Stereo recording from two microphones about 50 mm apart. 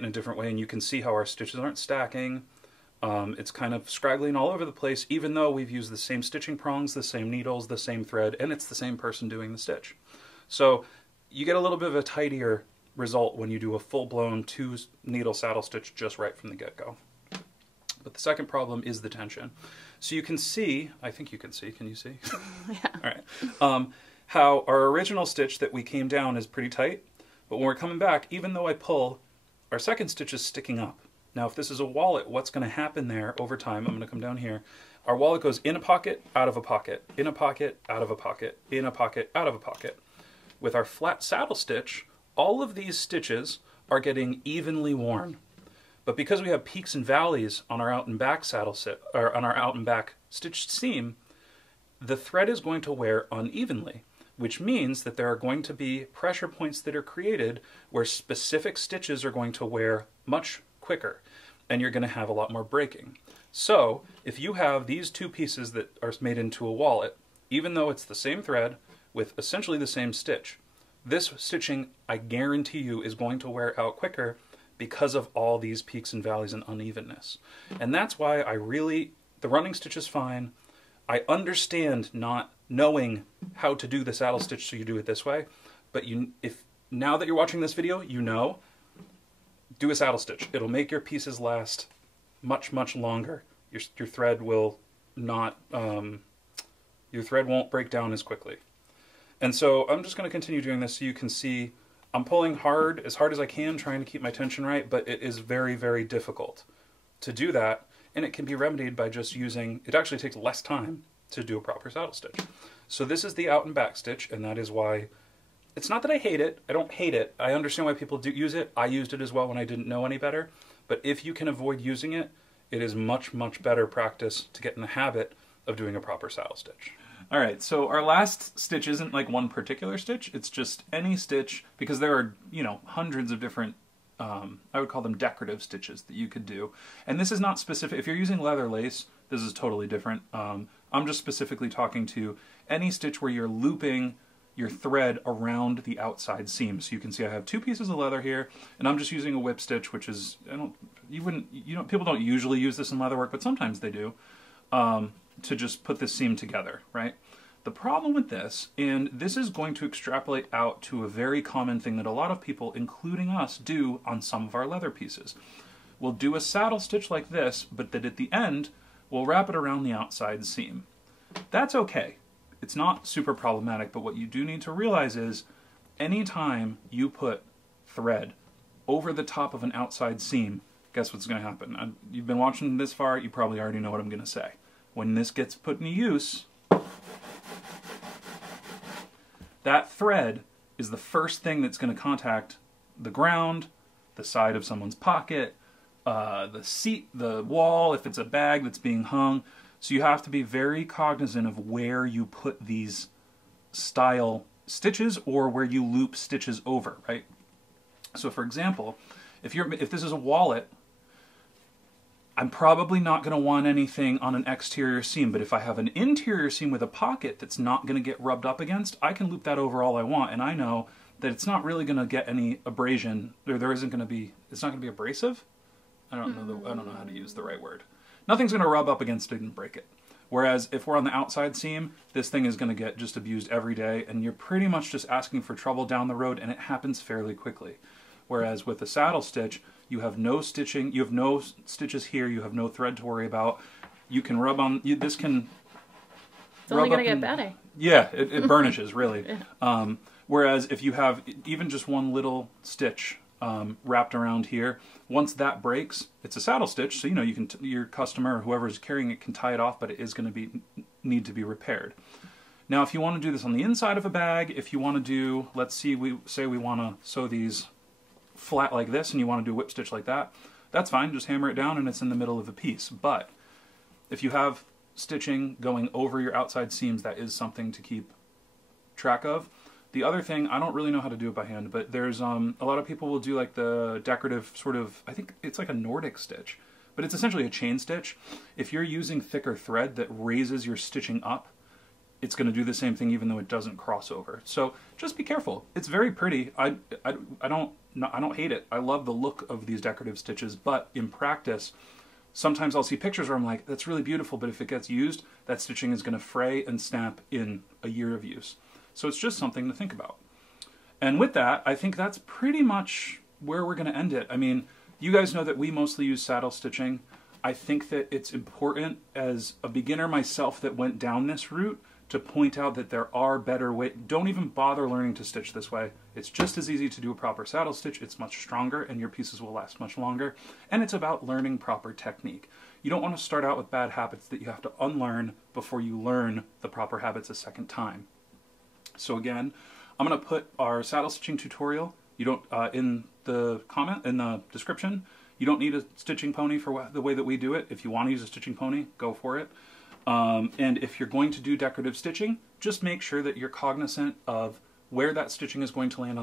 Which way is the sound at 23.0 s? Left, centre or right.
Centre.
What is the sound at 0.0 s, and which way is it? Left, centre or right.
Speech, centre.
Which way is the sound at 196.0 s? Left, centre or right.
Centre.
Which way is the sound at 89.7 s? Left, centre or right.
Centre.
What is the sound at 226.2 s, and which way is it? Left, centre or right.
A man's voice, centre.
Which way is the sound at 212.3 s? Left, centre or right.
Centre.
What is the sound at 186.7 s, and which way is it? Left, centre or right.
Wood, centre.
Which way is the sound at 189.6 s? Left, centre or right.
Centre.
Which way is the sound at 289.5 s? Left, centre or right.
Centre.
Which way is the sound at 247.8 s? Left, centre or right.
Centre.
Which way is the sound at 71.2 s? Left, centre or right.
Centre.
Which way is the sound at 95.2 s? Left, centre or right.
Centre.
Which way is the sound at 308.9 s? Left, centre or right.
Centre.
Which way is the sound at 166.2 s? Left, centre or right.
Centre.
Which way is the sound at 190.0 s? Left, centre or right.
Centre.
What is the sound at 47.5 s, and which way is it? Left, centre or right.
Speech, centre.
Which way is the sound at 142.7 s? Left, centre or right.
Centre.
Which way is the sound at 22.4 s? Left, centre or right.
Centre.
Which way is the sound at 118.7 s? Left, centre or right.
Centre.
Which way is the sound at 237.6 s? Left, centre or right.
Centre.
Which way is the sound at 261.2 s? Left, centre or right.
Centre.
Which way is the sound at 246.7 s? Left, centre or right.
Right.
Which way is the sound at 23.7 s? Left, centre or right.
Centre.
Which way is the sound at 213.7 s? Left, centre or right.
Centre.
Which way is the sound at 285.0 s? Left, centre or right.
Centre.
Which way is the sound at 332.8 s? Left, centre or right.
Centre.